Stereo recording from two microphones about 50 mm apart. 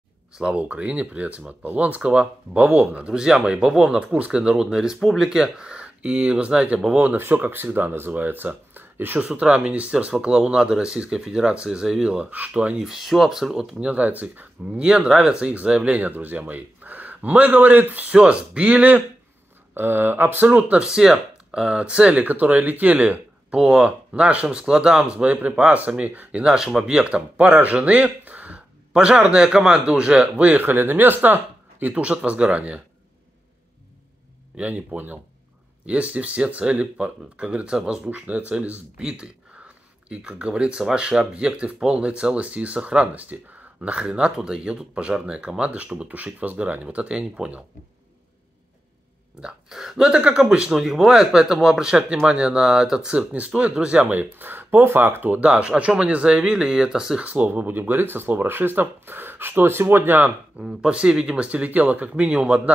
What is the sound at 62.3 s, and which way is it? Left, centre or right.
Speech, right.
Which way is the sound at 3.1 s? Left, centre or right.
Centre.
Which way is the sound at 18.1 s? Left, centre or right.
Right.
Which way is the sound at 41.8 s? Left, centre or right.
Right.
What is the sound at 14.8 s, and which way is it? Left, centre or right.
Speech, centre.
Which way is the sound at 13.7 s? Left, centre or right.
Right.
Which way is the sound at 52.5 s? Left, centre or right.
Centre.